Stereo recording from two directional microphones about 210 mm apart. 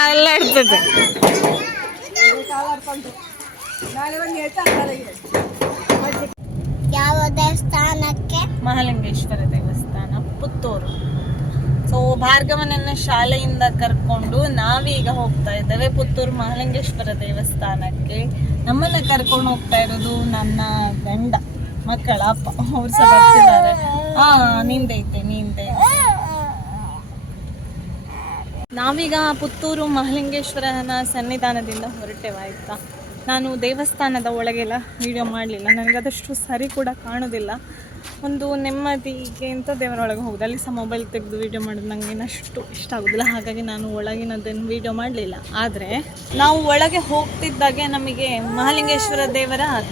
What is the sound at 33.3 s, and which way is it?
Speech, 5° right (ahead or behind).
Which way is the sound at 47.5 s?
5° right (ahead or behind).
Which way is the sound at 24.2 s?
30° right (ahead or behind).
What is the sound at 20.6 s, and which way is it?
Speech, 25° right (ahead or behind).